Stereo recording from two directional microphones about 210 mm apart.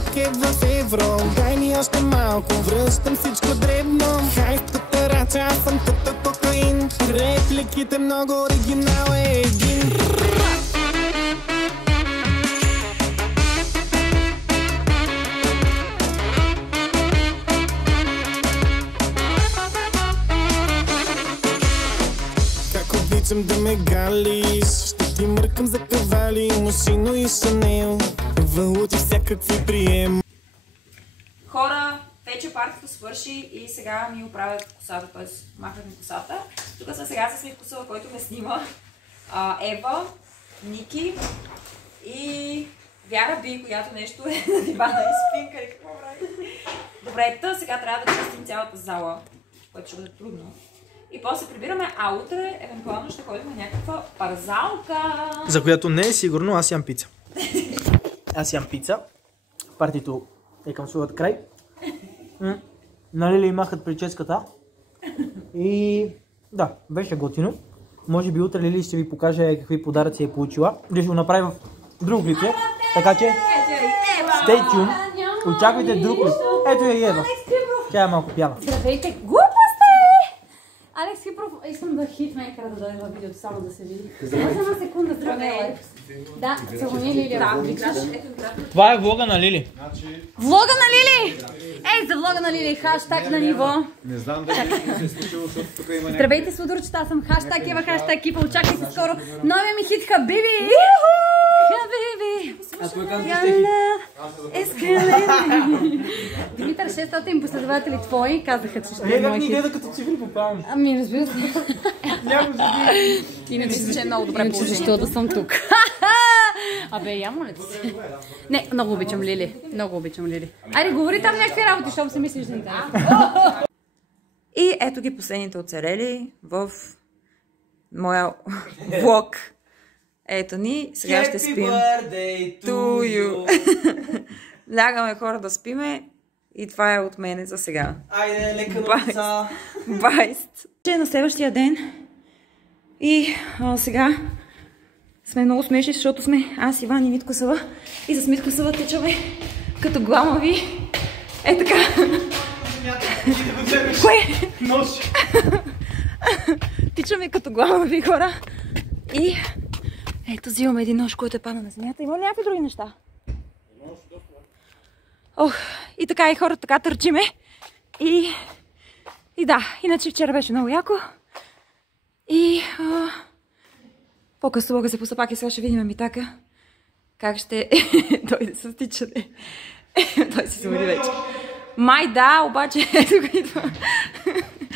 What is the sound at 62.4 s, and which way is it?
A woman's voice, 10° left (ahead or behind).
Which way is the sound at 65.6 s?
5° right (ahead or behind).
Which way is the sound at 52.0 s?
10° right (ahead or behind).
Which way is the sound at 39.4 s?
10° right (ahead or behind).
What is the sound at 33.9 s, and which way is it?
A woman's voice, 5° right (ahead or behind).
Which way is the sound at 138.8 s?
10° left (ahead or behind).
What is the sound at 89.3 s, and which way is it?
Speech, 40° left (ahead or behind).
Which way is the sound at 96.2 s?
15° left (ahead or behind).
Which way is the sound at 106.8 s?
10° right (ahead or behind).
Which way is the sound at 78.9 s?
10° right (ahead or behind).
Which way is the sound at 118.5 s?
5° left (ahead or behind).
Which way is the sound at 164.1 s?
50° left (ahead or behind).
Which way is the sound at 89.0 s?
25° left (ahead or behind).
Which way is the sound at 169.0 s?
10° right (ahead or behind).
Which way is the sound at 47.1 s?
10° right (ahead or behind).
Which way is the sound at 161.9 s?
10° left (ahead or behind).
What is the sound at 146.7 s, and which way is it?
Speech, 10° left (ahead or behind).